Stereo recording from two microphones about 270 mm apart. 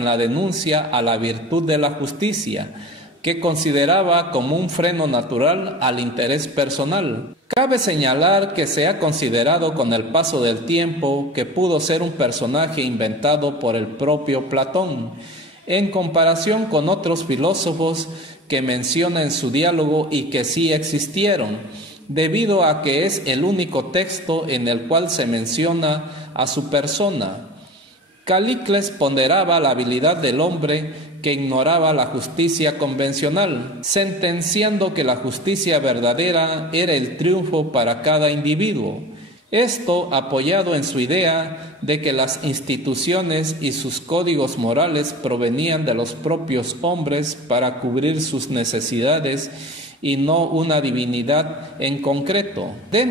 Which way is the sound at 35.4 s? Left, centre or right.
Centre.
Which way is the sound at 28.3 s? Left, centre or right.
Centre.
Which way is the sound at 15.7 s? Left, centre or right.
Centre.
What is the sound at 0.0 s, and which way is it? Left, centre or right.
Speech, centre.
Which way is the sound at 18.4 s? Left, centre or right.
Centre.